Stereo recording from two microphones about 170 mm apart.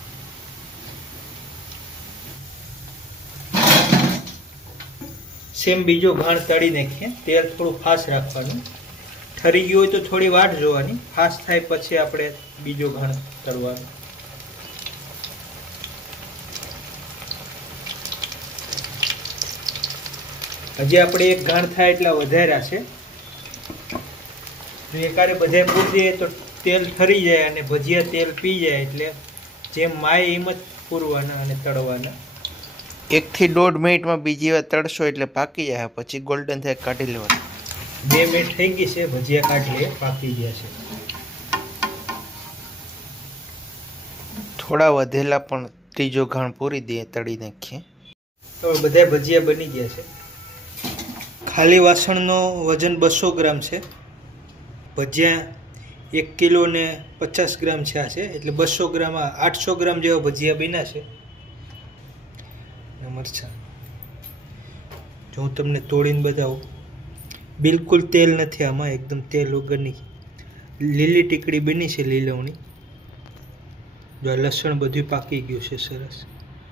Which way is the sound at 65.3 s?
40° right (ahead or behind).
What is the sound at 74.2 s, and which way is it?
Speech, 65° right (ahead or behind).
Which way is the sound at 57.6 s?
50° right (ahead or behind).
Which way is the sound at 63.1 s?
50° right (ahead or behind).